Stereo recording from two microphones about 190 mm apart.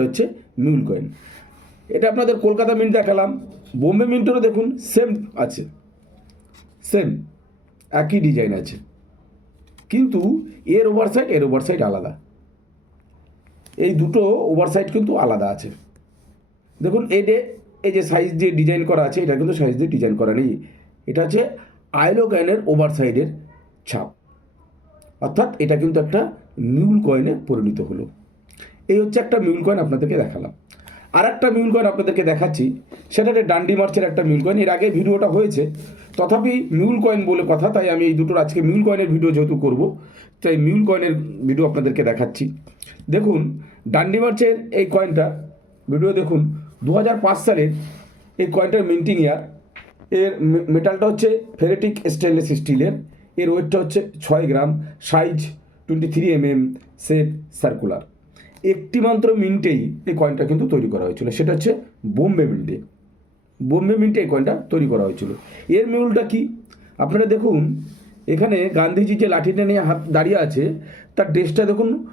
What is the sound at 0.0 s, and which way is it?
Speech, 40° right (ahead or behind).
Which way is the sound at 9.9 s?
45° right (ahead or behind).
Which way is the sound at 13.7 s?
40° right (ahead or behind).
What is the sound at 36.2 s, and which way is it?
Speech, 40° right (ahead or behind).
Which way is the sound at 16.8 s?
40° right (ahead or behind).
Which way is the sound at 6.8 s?
45° right (ahead or behind).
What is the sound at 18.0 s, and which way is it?
Speech, 45° right (ahead or behind).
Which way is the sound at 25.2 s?
45° right (ahead or behind).